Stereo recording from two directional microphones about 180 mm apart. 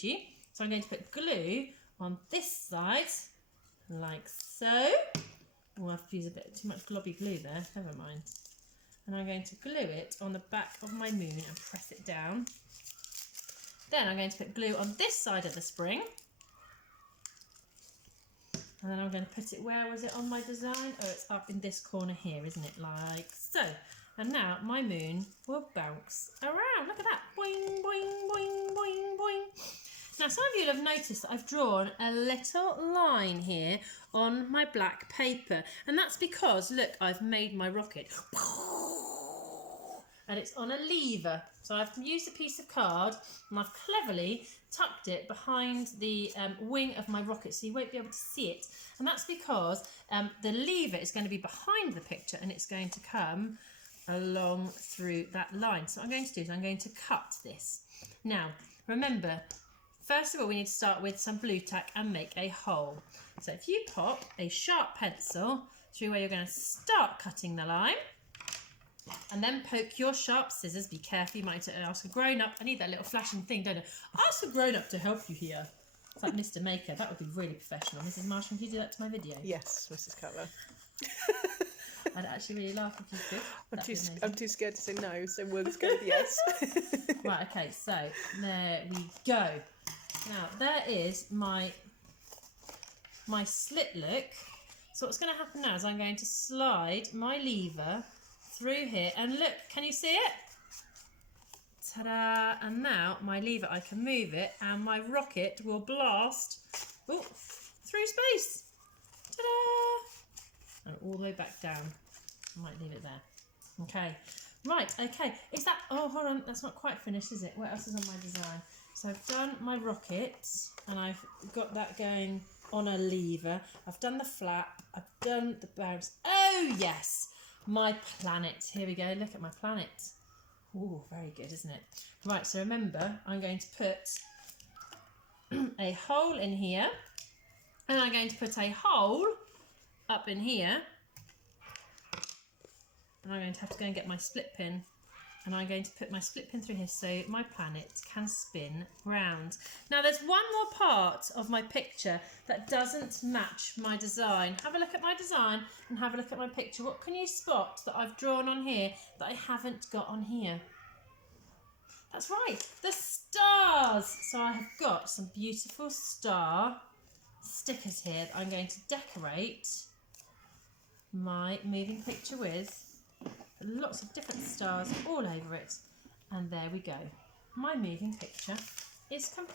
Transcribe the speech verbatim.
So I'm going to put glue on this side, like so. Oh, I've used a bit too much globby glue there, never mind. And I'm going to glue it on the back of my moon and press it down. Then I'm going to put glue on this side of the spring. And then I'm going to put it, where was it on my design? Oh, it's up in this corner here, isn't it? Like so. And now my moon will bounce around. Look at that. Boing, boing, boing, boing, boing. Now, some of you will have noticed that I've drawn a little line here on my black paper. And that's because, look, I've made my rocket. And it's on a lever. So I've used a piece of card and I've cleverly tucked it behind the um, wing of my rocket so you won't be able to see it. And that's because um, the lever is going to be behind the picture and it's going to come along through that line. So what I'm going to do is I'm going to cut this. Now, remember, first of all, we need to start with some blue tack and make a hole. So if you pop a sharp pencil through where you're going to start cutting the line, and then poke your sharp scissors. Be careful, you might ask a grown-up. I need that little flashing thing, don't I? Ask a grown-up to help you here. It's like Mister Maker. That would be really professional. Missus Marshall, can you do that to my video? Yes, Missus Cutler. I'd actually really laugh if you could. I'm too, I'm too scared to say no, so we'll just go with yes. Right, okay, so there we go. Now, there is my, my slit look. So what's going to happen now is I'm going to slide my lever through here, and look, can you see it? Ta-da! And now my lever, I can move it, and my rocket will blast ooh, through space. Ta-da! And all the way back down. I might leave it there. Okay. Right, okay. Is that, oh, hold on, that's not quite finished, is it? What else is on my design? So I've done my rocket, and I've got that going on a lever. I've done the flap. I've done the bounce. Oh, yes! My planet. Here we go. Look at my planet. Oh, very good, isn't it? Right, so remember, I'm going to put a hole in here, and I'm going to put a hole up in here, and I'm going to have to go and get my split pin, and I'm going to put my split pin through here so my planet can spin round. Now, there's one more part of my picture that doesn't match my design. Have a look at my design and have a look at my picture. What can you spot that I've drawn on here that I haven't got on here? That's right, the stars. So I have got some beautiful star stickers here that I'm going to decorate my moving picture with. Lots of different stars all over it, and there we go. My moving picture is complete.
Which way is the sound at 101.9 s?
60° left (ahead or behind).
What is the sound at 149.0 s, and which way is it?
Speech, 45° left (ahead or behind).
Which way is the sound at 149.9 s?
65° left (ahead or behind).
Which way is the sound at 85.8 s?
20° left (ahead or behind).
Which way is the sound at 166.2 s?
30° left (ahead or behind).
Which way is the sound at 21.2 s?
35° left (ahead or behind).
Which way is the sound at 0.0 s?
35° left (ahead or behind).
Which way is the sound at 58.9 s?
50° left (ahead or behind).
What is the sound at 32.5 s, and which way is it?
A woman's voice, 60° left (ahead or behind).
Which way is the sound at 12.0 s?
40° left (ahead or behind).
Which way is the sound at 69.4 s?
45° left (ahead or behind).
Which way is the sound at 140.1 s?
50° left (ahead or behind).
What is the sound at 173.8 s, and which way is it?
A woman's voice, 25° left (ahead or behind).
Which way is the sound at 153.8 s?
60° left (ahead or behind).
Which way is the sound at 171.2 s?
25° left (ahead or behind).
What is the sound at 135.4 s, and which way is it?
Speech, 40° left (ahead or behind).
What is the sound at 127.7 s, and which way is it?
Speech, 30° left (ahead or behind).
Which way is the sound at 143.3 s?
45° left (ahead or behind).